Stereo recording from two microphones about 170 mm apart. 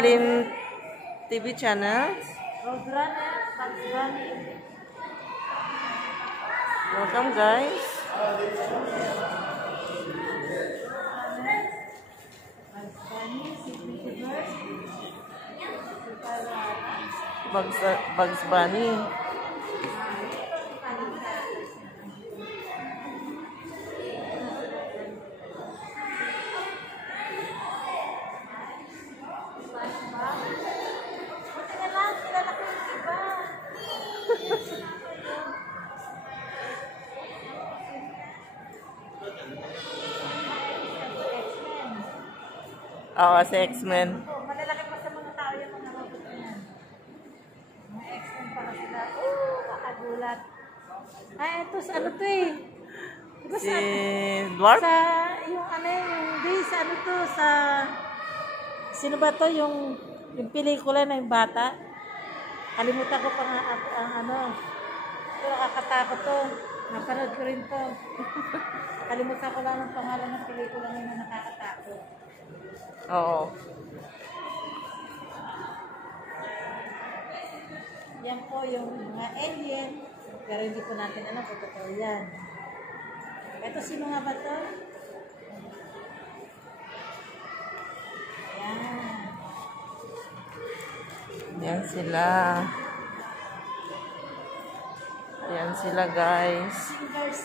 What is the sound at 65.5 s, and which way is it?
A woman's voice, 15° left (ahead or behind).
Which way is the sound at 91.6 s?
5° right (ahead or behind).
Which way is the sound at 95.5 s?
Centre (ahead or behind).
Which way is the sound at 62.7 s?
25° left (ahead or behind).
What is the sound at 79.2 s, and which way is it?
A woman's voice, 20° left (ahead or behind).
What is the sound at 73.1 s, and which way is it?
Speech, 5° right (ahead or behind).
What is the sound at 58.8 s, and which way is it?
A woman's voice, 15° left (ahead or behind).